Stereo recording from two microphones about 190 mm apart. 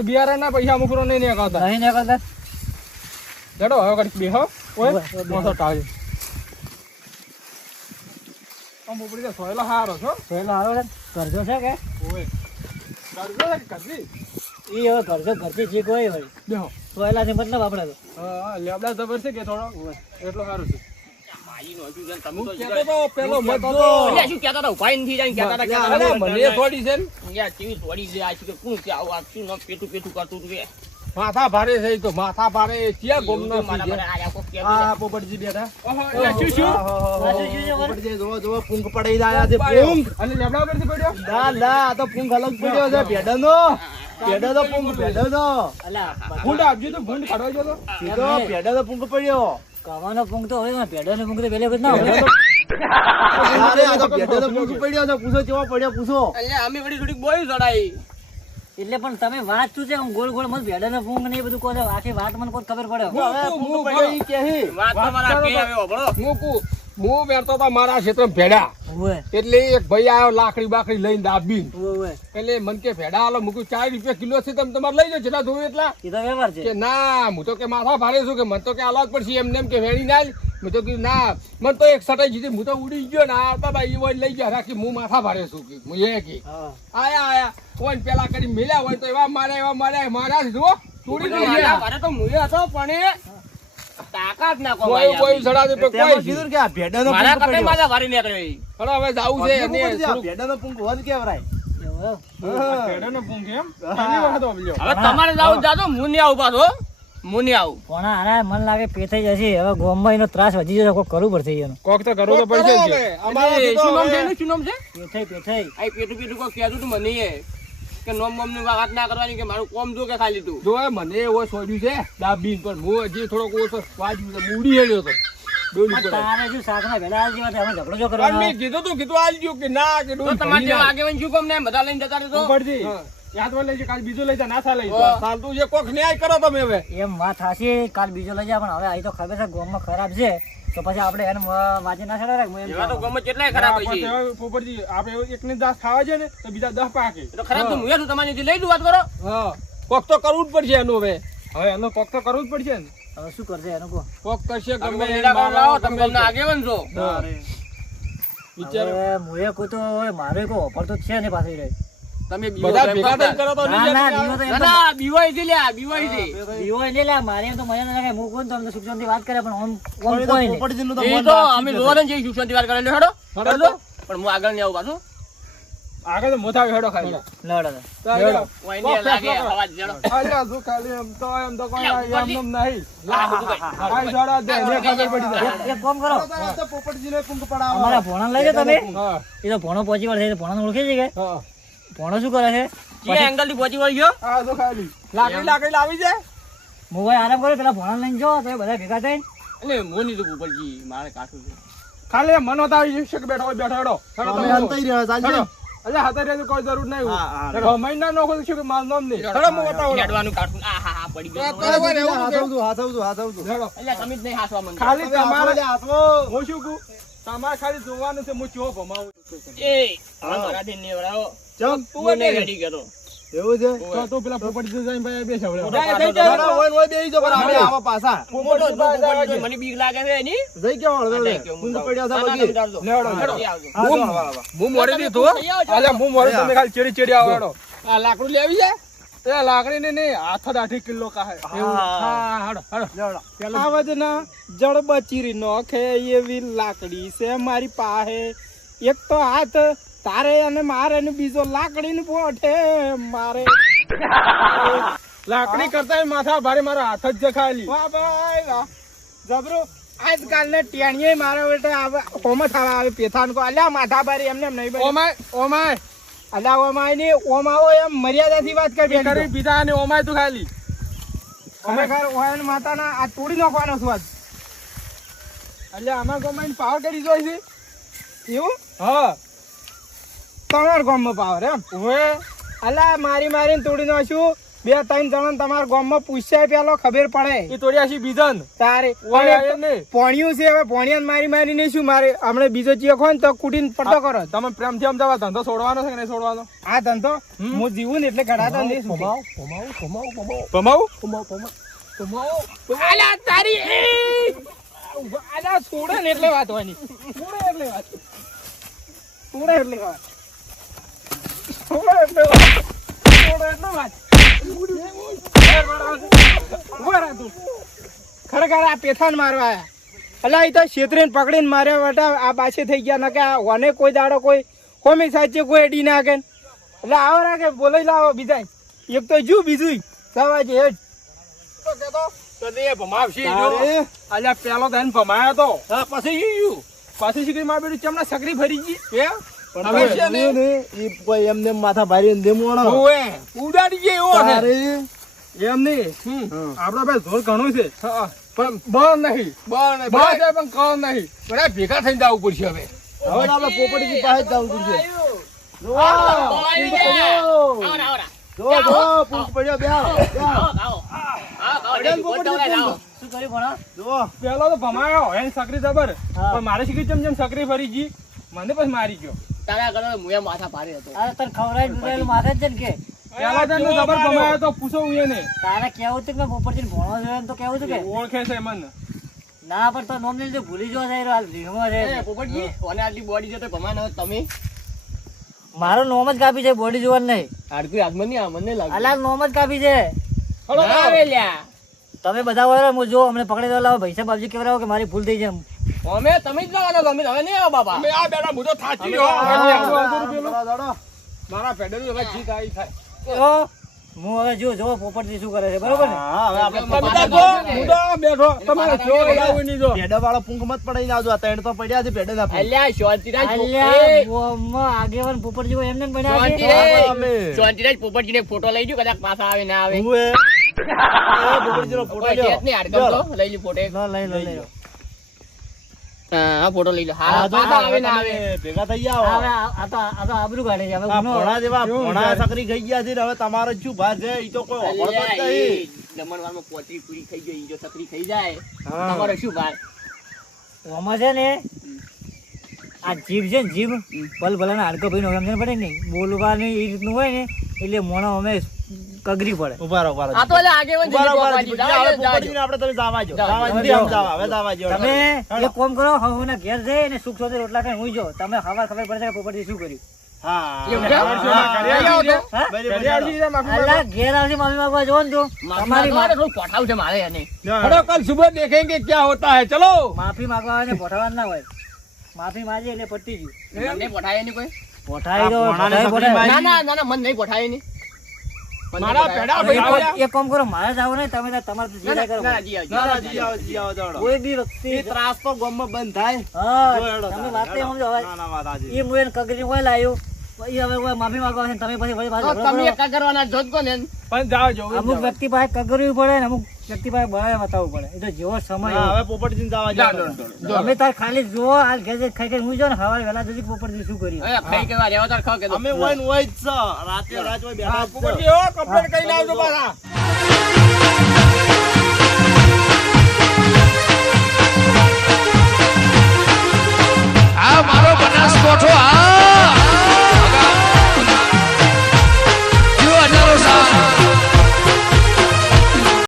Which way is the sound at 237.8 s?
30° right (ahead or behind).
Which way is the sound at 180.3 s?
25° left (ahead or behind).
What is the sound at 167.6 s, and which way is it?
Speech, 30° left (ahead or behind).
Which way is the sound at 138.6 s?
20° left (ahead or behind).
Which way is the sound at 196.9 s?
5° left (ahead or behind).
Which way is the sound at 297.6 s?
40° left (ahead or behind).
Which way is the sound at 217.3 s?
Centre (ahead or behind).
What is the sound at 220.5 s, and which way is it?
Speech, 40° left (ahead or behind).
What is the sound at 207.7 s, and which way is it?
A man's voice, 5° left (ahead or behind).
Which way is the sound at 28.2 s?
25° left (ahead or behind).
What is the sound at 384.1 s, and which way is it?
A man's voice, centre (ahead or behind).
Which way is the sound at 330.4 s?
5° left (ahead or behind).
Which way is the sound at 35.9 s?
50° left (ahead or behind).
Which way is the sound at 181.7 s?
Centre (ahead or behind).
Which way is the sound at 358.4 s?
5° left (ahead or behind).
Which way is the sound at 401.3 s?
15° left (ahead or behind).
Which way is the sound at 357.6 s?
25° left (ahead or behind).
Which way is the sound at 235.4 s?
20° left (ahead or behind).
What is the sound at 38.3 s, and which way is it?
Speech, 20° left (ahead or behind).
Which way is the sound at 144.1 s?
35° left (ahead or behind).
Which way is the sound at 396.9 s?
10° left (ahead or behind).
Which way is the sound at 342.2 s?
5° left (ahead or behind).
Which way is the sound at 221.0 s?
5° left (ahead or behind).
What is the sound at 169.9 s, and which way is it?
A man's voice, centre (ahead or behind).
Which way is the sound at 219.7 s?
5° left (ahead or behind).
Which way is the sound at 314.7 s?
30° left (ahead or behind).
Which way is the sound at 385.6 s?
5° left (ahead or behind).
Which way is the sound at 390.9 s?
5° left (ahead or behind).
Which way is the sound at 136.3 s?
15° right (ahead or behind).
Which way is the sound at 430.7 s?
5° left (ahead or behind).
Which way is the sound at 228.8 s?
5° left (ahead or behind).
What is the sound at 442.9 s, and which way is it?
Speech, 5° left (ahead or behind).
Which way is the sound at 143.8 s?
55° left (ahead or behind).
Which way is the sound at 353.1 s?
50° left (ahead or behind).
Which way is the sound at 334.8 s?
5° left (ahead or behind).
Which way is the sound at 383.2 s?
60° left (ahead or behind).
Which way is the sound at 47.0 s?
5° left (ahead or behind).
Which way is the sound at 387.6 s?
55° left (ahead or behind).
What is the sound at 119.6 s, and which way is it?
A man's voice, 5° left (ahead or behind).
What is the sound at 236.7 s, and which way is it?
Speech, 15° left (ahead or behind).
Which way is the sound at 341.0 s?
20° left (ahead or behind).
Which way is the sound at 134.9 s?
5° left (ahead or behind).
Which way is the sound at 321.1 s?
30° left (ahead or behind).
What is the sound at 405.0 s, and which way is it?
Speech, 55° left (ahead or behind).